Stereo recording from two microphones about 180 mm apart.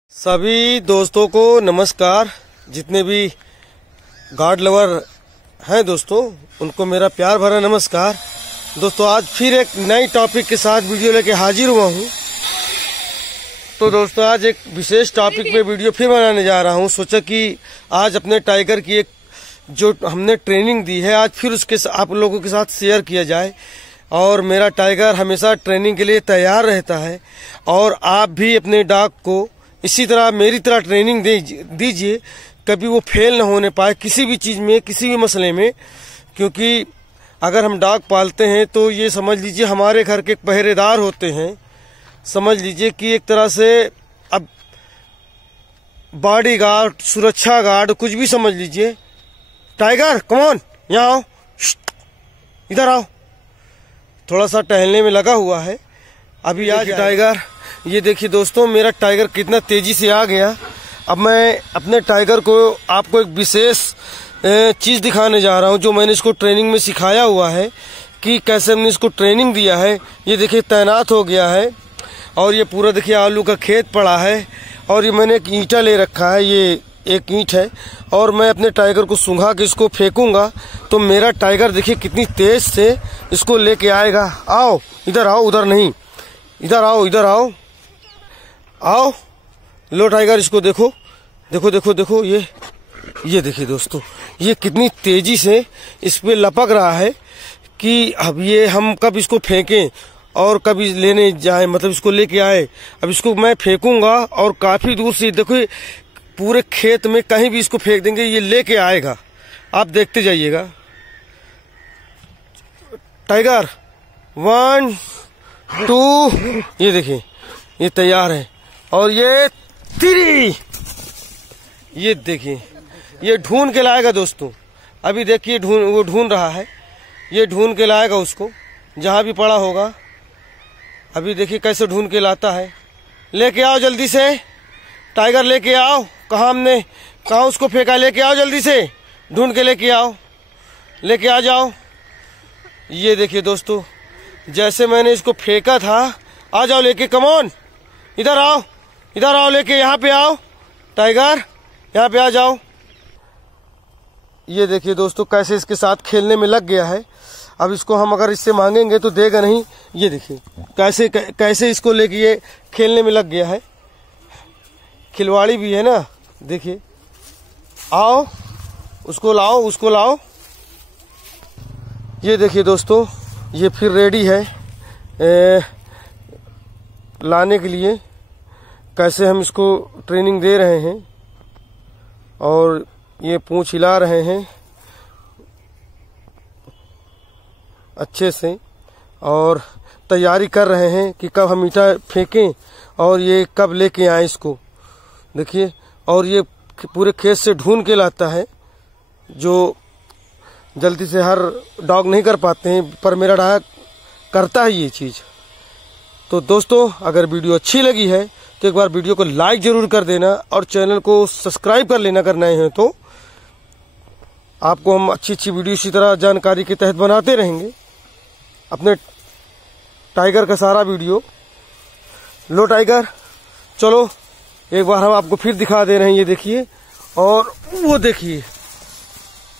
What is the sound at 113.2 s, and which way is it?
Speech, 5° left (ahead or behind).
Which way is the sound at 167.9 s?
5° left (ahead or behind).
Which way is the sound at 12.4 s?
65° left (ahead or behind).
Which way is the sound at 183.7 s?
5° left (ahead or behind).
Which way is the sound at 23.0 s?
Centre (ahead or behind).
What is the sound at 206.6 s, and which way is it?
Speech, 5° left (ahead or behind).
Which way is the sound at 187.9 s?
5° left (ahead or behind).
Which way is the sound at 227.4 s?
5° left (ahead or behind).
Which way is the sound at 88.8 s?
Centre (ahead or behind).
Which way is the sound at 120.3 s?
35° left (ahead or behind).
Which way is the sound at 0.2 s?
Centre (ahead or behind).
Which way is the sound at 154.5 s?
Centre (ahead or behind).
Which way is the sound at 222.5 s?
15° left (ahead or behind).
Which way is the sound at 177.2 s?
10° left (ahead or behind).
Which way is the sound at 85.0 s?
5° left (ahead or behind).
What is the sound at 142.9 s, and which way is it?
A man's voice, centre (ahead or behind).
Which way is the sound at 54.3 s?
Centre (ahead or behind).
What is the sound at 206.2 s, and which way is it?
Speech, 5° left (ahead or behind).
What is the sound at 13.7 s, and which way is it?
Speech, centre (ahead or behind).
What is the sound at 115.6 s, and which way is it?
Speech, 15° left (ahead or behind).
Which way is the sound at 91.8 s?
Centre (ahead or behind).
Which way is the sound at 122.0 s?
5° right (ahead or behind).